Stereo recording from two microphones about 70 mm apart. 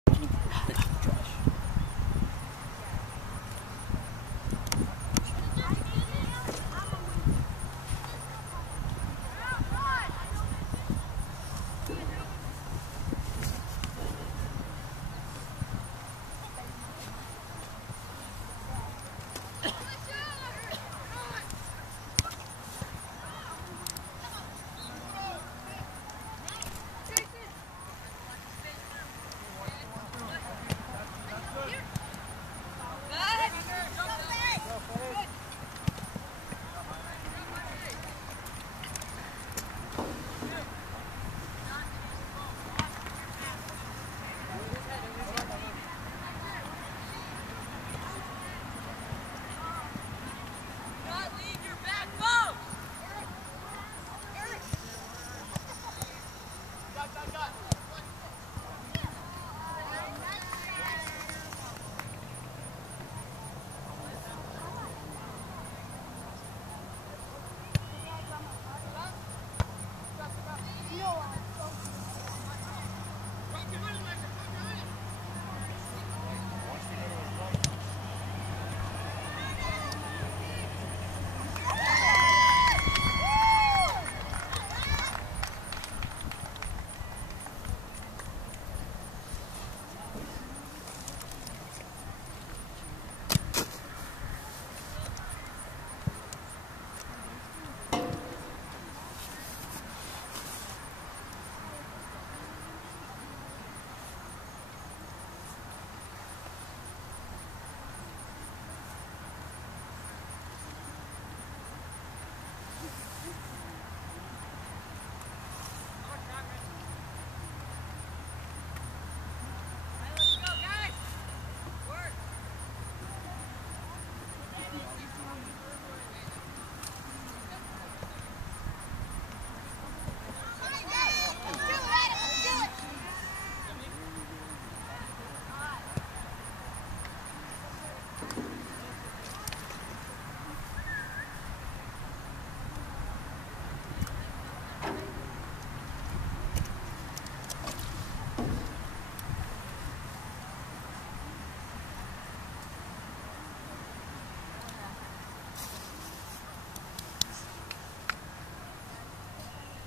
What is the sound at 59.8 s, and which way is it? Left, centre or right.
Run, right.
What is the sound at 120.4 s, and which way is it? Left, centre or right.
Vehicle, centre.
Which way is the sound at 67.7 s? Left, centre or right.
Centre.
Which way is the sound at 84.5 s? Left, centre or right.
Right.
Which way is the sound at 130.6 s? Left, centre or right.
Right.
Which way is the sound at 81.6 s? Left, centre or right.
Right.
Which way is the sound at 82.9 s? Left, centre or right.
Right.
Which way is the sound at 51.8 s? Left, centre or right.
Centre.